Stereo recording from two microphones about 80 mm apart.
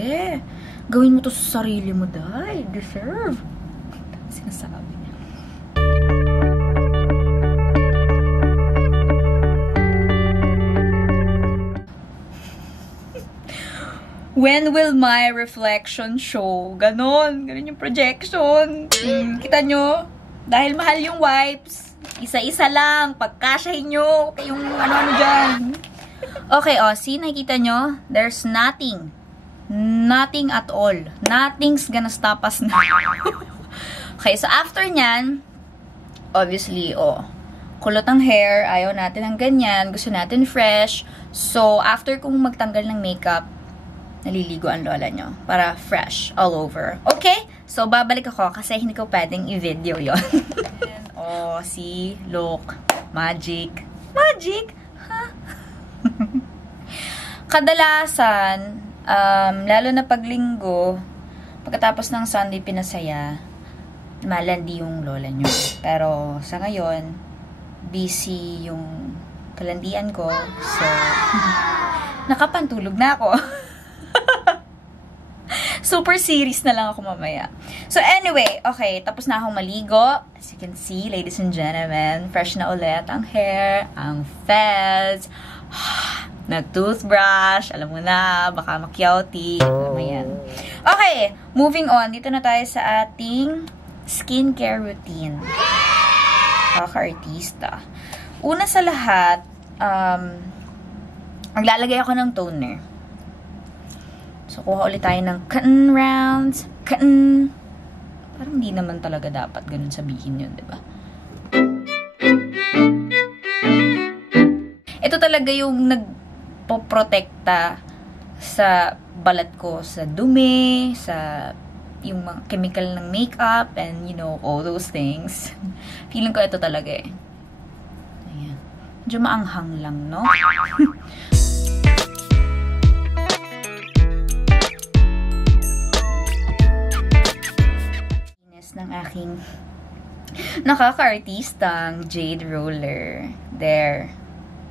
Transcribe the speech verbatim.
Eh, gawin mo to sa sarili mo, day. Deserve. Sinasabi. When will my reflection show? Ganon. Ganon yung projection. Hmm, kita nyo? Dahil mahal yung wipes, isa-isa lang. Pagkasyahin nyo. Kayong ano-ano dyan. Okay, o. See, nakikita nyo? There's nothing. Nothing at all. Nothing's gonna stop us now. Okay, so after nyan, obviously, o. Kulot ang hair. Ayaw natin ng ganyan. Gusto natin fresh. So, after kung magtanggal ng makeup, naliligo ang lola nyo. Para fresh all over. Okay? So, babalik ako kasi hindi ko pwedeng i-video yon. Oh, see? Look. Magic. Magic? Huh? Kadalasan, um, lalo na paglinggo, pagkatapos ng Sunday pinasaya, malandi yung lola nyo. Pero, sa ngayon, busy yung kalandian ko. So, nakapantulog na ako. Super series na lang ako mamaya. So anyway, okay, tapos na akong maligo. As you can see, ladies and gentlemen, fresh na ulit ang hair, ang fez, nag-toothbrush, alam mo na, baka makyauti, alam mo yan. Okay, moving on. Dito na tayo sa ating skincare routine. Kaka-artista. Una sa lahat, um, maglalagay ako ng toner. So, kuha ulit tayo ng cotton rounds. Cotton. Parang hindi naman talaga dapat ganun sabihin yun, diba? Ito talaga yung nagpoprotekta sa balat ko, sa dumi, sa yung mga chemical ng makeup, and you know, all those things. Feeling ko ito talaga eh. Ayan. Medyo maanghang lang, no? Ng aking nakaka-artistang jade roller. There.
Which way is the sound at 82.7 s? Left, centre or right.
Centre.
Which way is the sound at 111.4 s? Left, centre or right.
Centre.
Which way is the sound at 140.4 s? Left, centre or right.
Centre.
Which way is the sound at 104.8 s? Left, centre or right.
Centre.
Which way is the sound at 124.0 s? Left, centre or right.
Centre.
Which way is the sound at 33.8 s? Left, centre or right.
Centre.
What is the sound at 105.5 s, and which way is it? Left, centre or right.
A woman's voice, centre.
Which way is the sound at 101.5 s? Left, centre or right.
Centre.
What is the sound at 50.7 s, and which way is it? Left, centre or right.
Speech, centre.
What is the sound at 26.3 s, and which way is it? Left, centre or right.
A woman's voice, centre.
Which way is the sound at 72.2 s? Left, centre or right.
Centre.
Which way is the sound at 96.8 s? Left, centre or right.
Centre.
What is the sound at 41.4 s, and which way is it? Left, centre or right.
A woman's voice, centre.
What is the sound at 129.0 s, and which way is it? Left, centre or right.
Boing, centre.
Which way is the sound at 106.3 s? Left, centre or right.
Centre.